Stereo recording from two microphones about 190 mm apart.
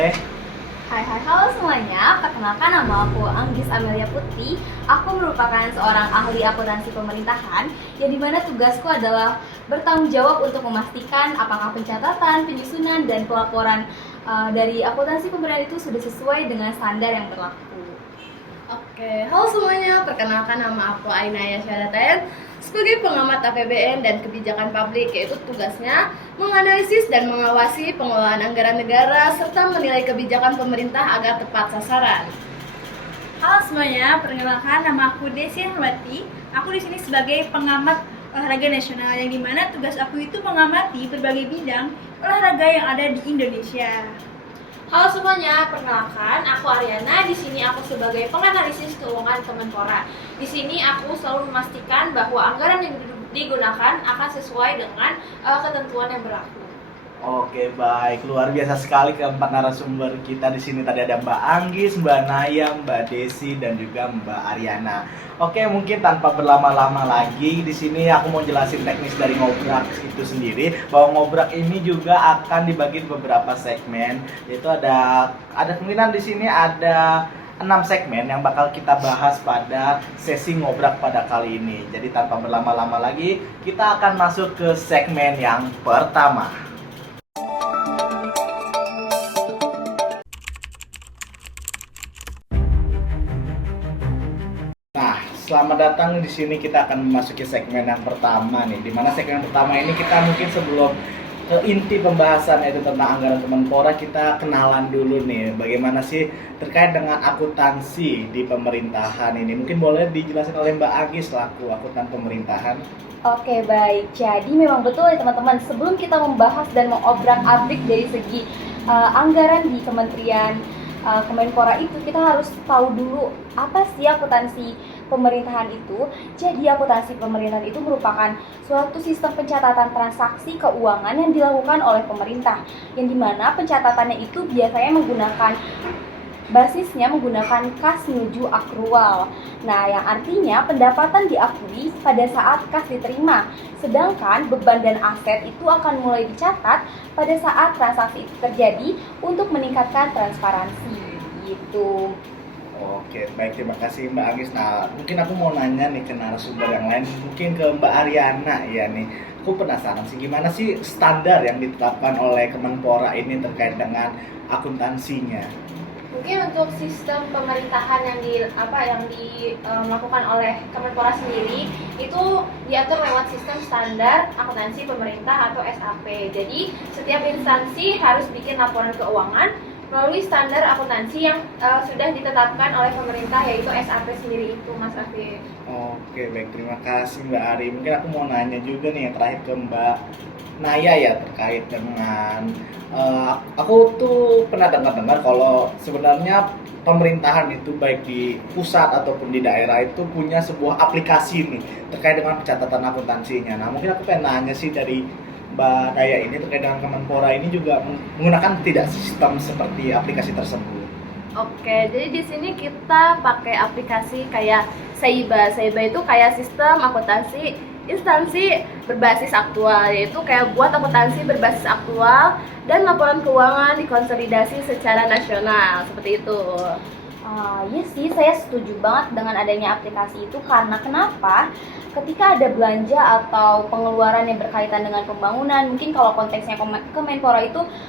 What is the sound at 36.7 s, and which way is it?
A woman's voice, 45° left (ahead or behind).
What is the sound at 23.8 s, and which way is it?
A woman's voice, 45° left (ahead or behind).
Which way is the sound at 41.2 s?
45° left (ahead or behind).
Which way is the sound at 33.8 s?
45° left (ahead or behind).